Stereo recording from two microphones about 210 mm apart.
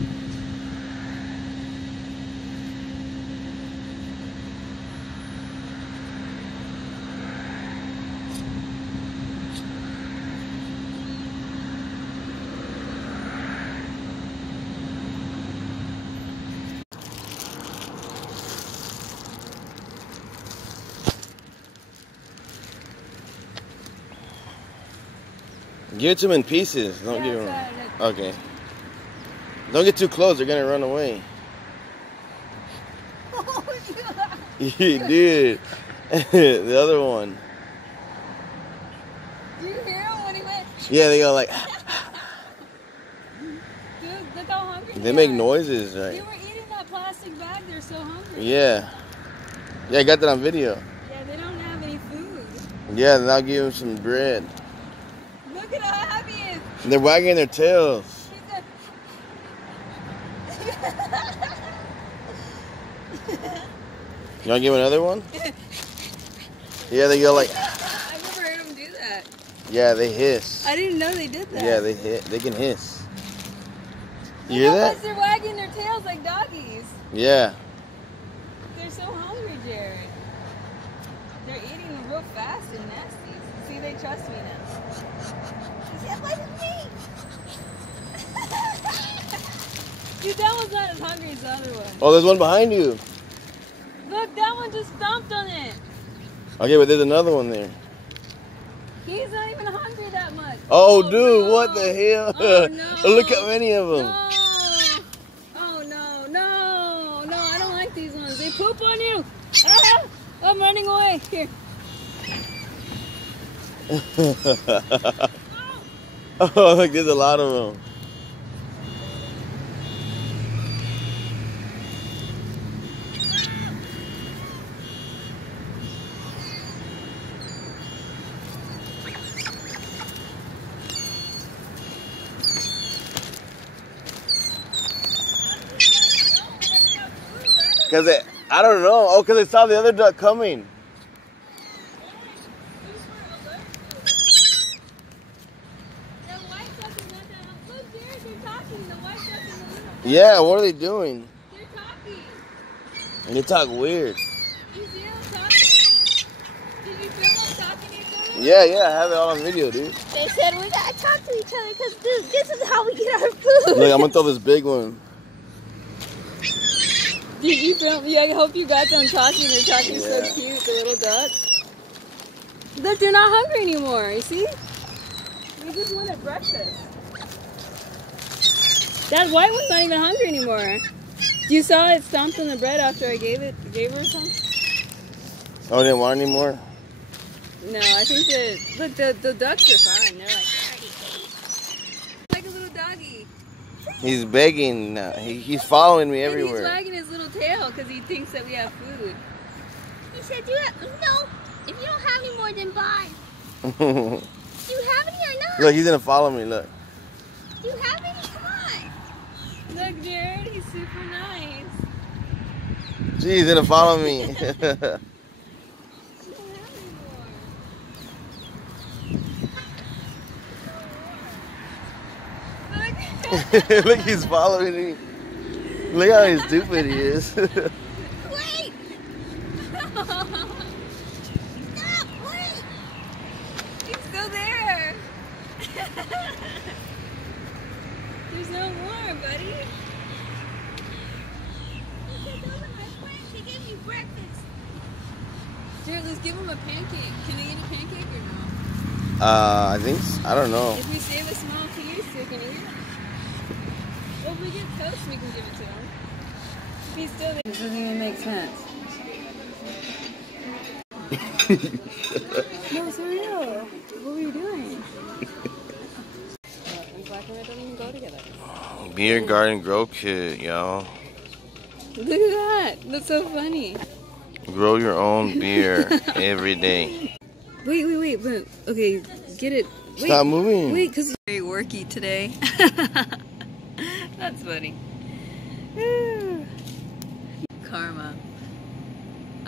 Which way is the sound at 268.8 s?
5° right (ahead or behind).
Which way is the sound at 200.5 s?
50° right (ahead or behind).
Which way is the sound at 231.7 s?
15° left (ahead or behind).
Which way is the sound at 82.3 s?
20° right (ahead or behind).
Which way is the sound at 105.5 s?
45° right (ahead or behind).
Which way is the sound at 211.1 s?
5° right (ahead or behind).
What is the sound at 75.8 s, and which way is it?
Speech, 20° right (ahead or behind).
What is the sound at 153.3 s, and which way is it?
Speech, 15° left (ahead or behind).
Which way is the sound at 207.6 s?
45° right (ahead or behind).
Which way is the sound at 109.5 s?
20° right (ahead or behind).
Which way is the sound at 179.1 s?
30° right (ahead or behind).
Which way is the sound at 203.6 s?
10° left (ahead or behind).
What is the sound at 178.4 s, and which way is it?
Rodents, 55° right (ahead or behind).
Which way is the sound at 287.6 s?
20° right (ahead or behind).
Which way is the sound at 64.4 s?
5° left (ahead or behind).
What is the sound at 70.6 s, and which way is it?
Speech, 35° right (ahead or behind).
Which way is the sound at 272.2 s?
45° right (ahead or behind).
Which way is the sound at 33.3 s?
10° right (ahead or behind).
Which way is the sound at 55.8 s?
30° right (ahead or behind).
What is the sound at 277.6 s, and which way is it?
Speech, 45° right (ahead or behind).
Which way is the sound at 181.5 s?
40° right (ahead or behind).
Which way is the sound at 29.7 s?
Centre (ahead or behind).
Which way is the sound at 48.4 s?
5° left (ahead or behind).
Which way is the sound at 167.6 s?
25° right (ahead or behind).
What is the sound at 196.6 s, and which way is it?
Speech, 55° right (ahead or behind).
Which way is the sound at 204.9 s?
50° right (ahead or behind).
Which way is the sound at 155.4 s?
10° right (ahead or behind).